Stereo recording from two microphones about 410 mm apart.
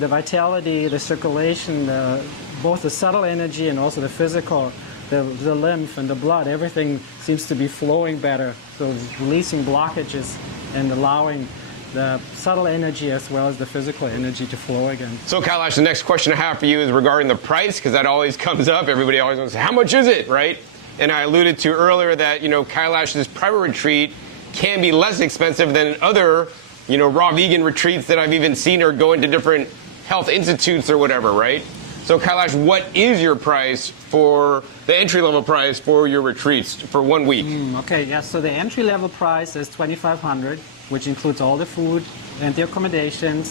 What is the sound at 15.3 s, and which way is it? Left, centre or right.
Speech, right.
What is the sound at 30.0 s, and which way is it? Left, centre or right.
A man's voice, right.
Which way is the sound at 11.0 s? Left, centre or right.
Left.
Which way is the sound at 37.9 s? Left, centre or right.
Left.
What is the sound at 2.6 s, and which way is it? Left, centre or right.
Speech, left.